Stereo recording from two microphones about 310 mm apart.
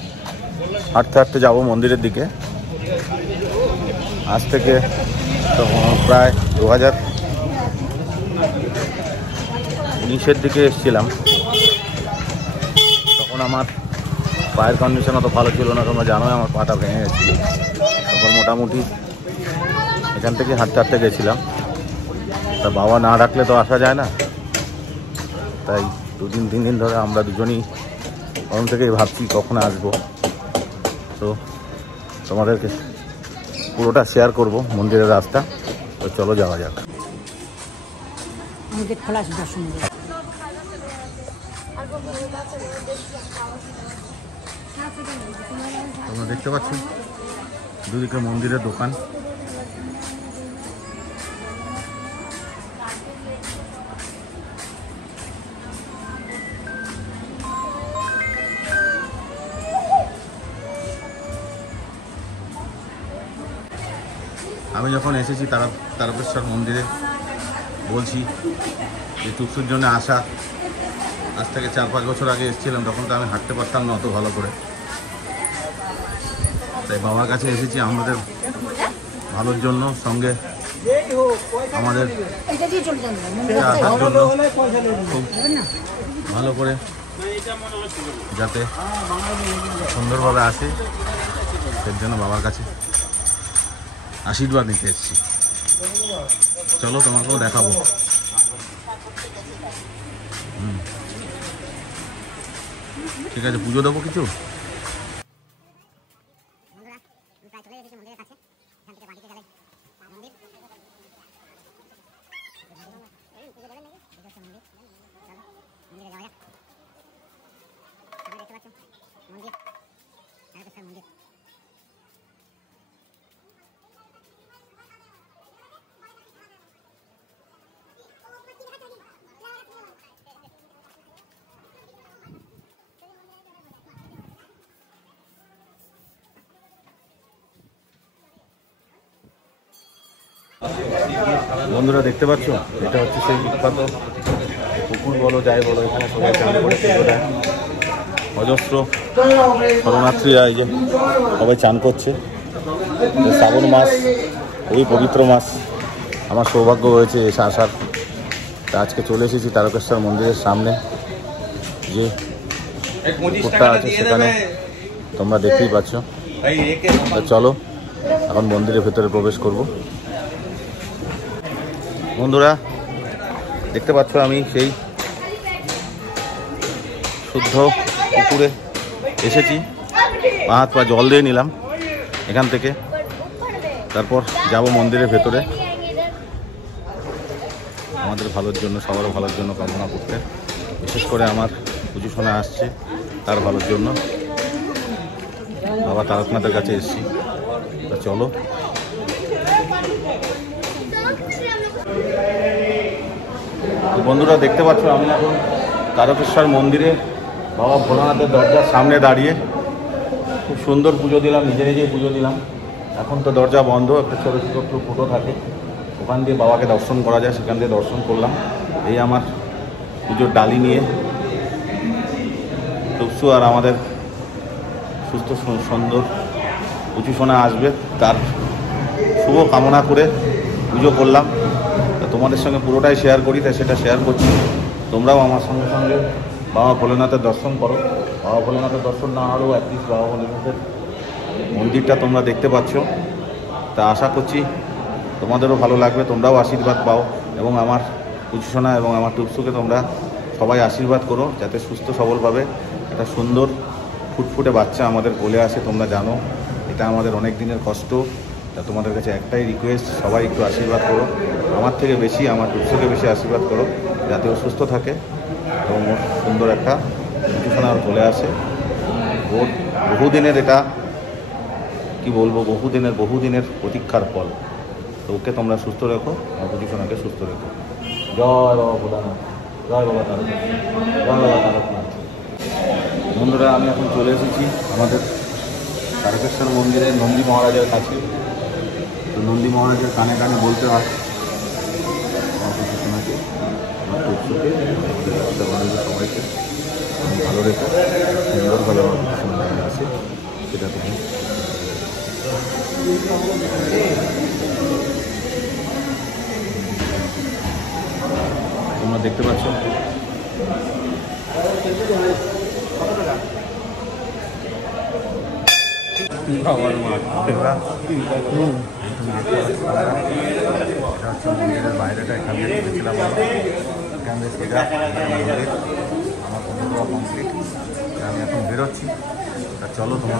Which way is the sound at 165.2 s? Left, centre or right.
Centre.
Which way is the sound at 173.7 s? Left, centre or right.
Centre.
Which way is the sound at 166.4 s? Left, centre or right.
Right.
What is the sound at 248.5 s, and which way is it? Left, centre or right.
A man's voice, centre.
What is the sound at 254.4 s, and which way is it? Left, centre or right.
A man's voice, centre.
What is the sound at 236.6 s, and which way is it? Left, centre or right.
A man's voice, centre.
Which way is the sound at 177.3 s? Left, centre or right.
Centre.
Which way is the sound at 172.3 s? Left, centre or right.
Centre.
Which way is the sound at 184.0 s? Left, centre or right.
Centre.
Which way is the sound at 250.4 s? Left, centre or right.
Centre.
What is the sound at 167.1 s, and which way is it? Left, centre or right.
Speech, centre.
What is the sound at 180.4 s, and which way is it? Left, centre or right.
Speech, centre.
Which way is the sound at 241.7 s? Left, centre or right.
Centre.